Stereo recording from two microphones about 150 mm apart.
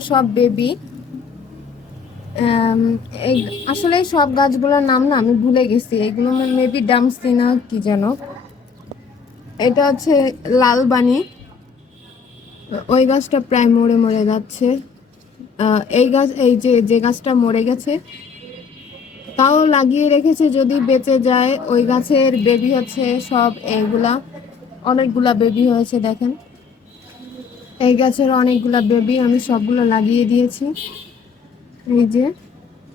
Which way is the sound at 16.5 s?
45° left (ahead or behind).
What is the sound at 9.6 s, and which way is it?
A woman's voice, 30° left (ahead or behind).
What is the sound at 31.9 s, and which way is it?
A woman's voice, 35° left (ahead or behind).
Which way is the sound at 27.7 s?
35° left (ahead or behind).